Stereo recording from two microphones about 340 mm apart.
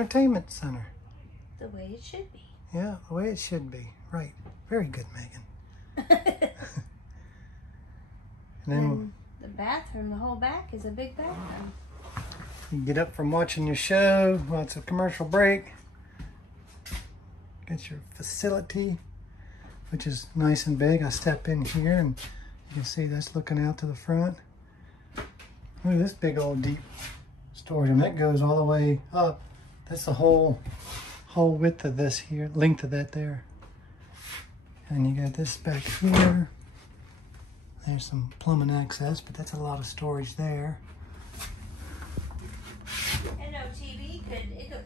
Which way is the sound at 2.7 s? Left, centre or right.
Centre.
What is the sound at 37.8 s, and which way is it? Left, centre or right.
Speech, centre.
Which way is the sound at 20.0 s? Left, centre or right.
Centre.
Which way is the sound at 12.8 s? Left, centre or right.
Centre.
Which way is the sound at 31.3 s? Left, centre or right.
Centre.